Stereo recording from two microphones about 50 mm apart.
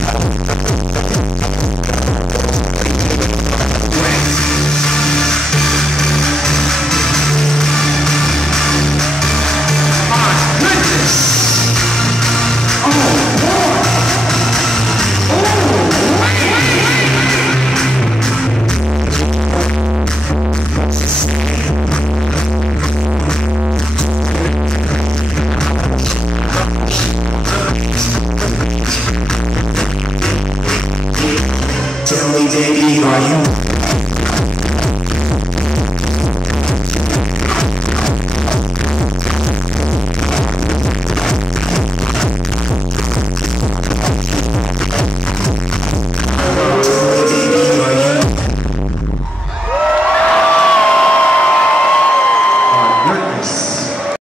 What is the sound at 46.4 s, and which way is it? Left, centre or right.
Music, centre.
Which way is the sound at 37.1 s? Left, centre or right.
Centre.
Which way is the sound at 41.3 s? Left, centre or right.
Centre.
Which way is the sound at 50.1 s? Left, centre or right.
Centre.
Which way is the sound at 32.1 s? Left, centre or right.
Centre.